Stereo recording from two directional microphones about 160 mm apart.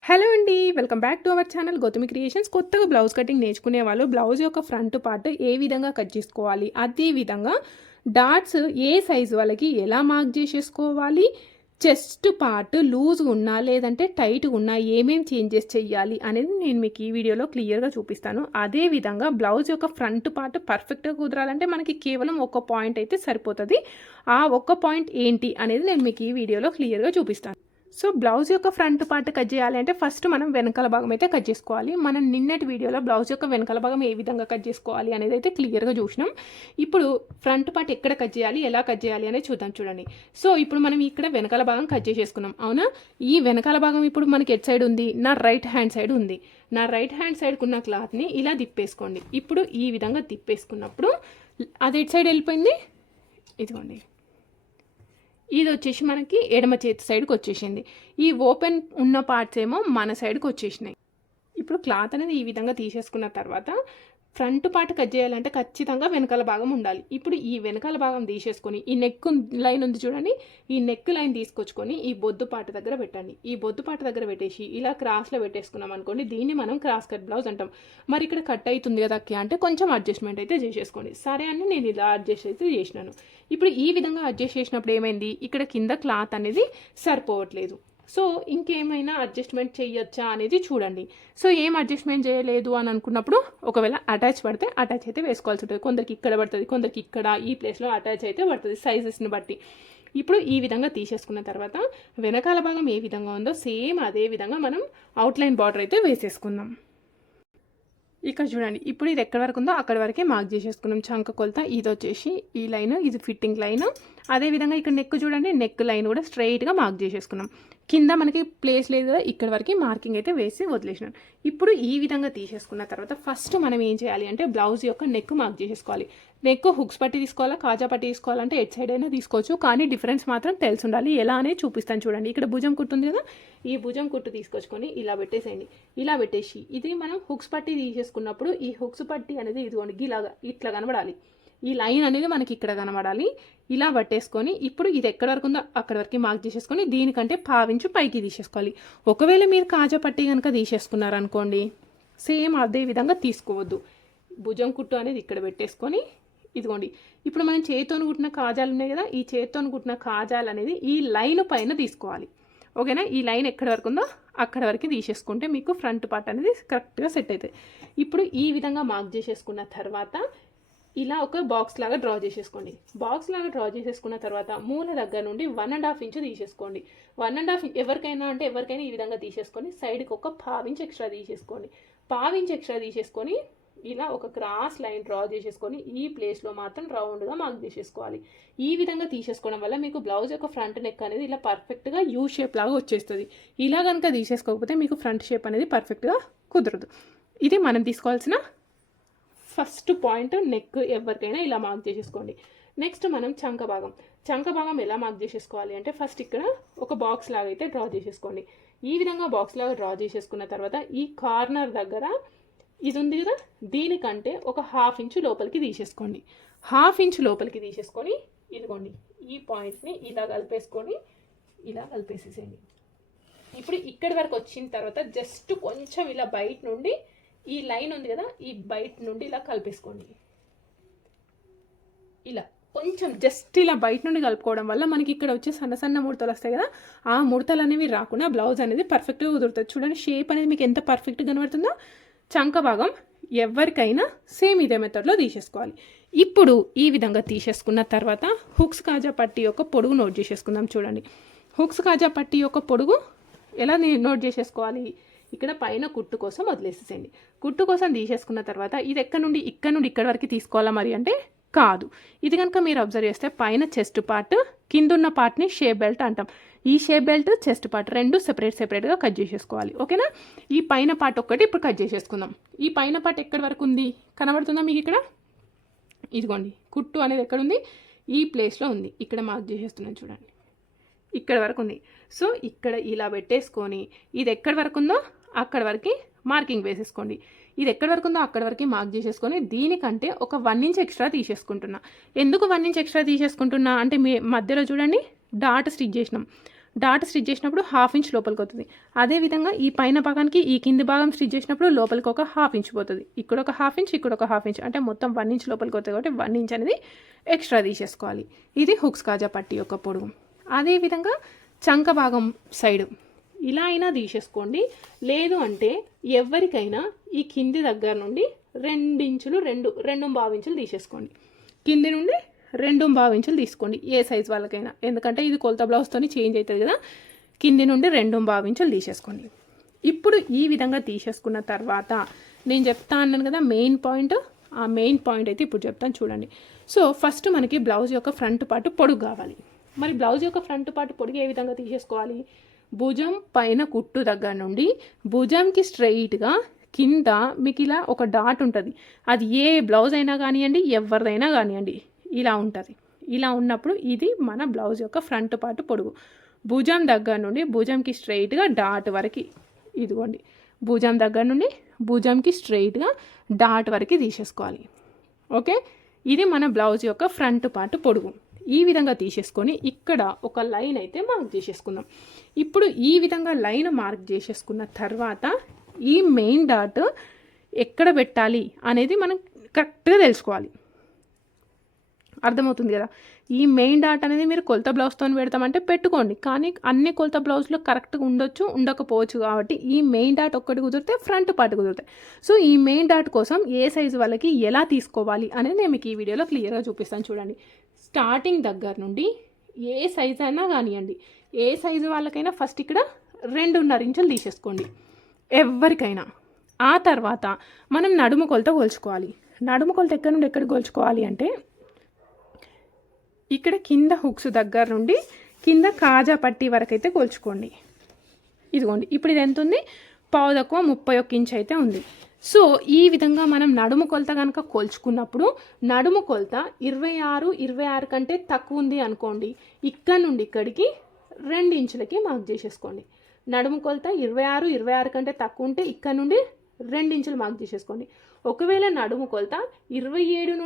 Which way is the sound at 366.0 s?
5° left (ahead or behind).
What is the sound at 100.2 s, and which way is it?
Speech, 45° left (ahead or behind).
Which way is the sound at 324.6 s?
20° left (ahead or behind).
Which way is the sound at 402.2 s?
15° left (ahead or behind).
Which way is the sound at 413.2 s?
10° left (ahead or behind).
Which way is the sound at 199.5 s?
40° left (ahead or behind).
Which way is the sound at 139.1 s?
20° left (ahead or behind).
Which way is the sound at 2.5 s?
60° left (ahead or behind).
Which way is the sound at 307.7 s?
20° left (ahead or behind).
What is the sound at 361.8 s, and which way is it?
Speech, 25° right (ahead or behind).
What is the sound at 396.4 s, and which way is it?
A woman's voice, 20° right (ahead or behind).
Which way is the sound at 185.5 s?
30° left (ahead or behind).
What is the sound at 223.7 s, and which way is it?
A woman's voice, 45° left (ahead or behind).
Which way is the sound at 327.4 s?
40° left (ahead or behind).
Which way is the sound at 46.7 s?
45° left (ahead or behind).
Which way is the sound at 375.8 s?
20° left (ahead or behind).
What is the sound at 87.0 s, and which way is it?
A woman's voice, 35° left (ahead or behind).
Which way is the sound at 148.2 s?
30° left (ahead or behind).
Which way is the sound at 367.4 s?
25° left (ahead or behind).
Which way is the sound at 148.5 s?
55° left (ahead or behind).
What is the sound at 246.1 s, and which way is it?
A woman's voice, 65° left (ahead or behind).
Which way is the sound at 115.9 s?
5° left (ahead or behind).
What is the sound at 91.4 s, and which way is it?
A woman's voice, centre (ahead or behind).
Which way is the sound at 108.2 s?
Centre (ahead or behind).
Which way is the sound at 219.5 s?
35° left (ahead or behind).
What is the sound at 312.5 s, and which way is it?
A woman's voice, 45° left (ahead or behind).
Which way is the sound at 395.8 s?
5° left (ahead or behind).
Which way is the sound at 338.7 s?
70° left (ahead or behind).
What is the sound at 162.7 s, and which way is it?
A woman's voice, 10° left (ahead or behind).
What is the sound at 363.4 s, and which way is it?
A woman's voice, 15° right (ahead or behind).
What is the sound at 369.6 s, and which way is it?
A woman's voice, 30° left (ahead or behind).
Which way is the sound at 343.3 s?
20° left (ahead or behind).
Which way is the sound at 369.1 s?
55° left (ahead or behind).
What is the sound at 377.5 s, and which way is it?
A woman's voice, centre (ahead or behind).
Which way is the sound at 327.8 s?
10° left (ahead or behind).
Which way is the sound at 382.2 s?
15° left (ahead or behind).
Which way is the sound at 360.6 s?
20° left (ahead or behind).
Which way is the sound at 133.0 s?
35° left (ahead or behind).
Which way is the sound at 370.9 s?
30° left (ahead or behind).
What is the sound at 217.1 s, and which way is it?
A woman's voice, 70° left (ahead or behind).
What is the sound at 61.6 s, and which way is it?
Speech, 20° left (ahead or behind).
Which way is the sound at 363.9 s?
25° left (ahead or behind).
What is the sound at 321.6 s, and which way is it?
A woman's voice, 30° left (ahead or behind).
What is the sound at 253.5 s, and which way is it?
A woman's voice, 25° left (ahead or behind).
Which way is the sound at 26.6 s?
Centre (ahead or behind).